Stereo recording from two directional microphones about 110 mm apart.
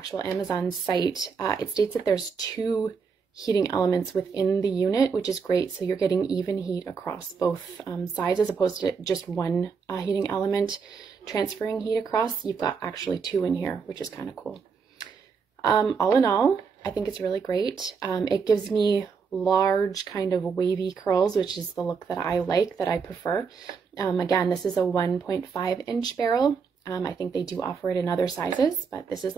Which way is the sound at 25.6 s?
40° left (ahead or behind).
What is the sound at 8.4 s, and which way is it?
Speech, 35° left (ahead or behind).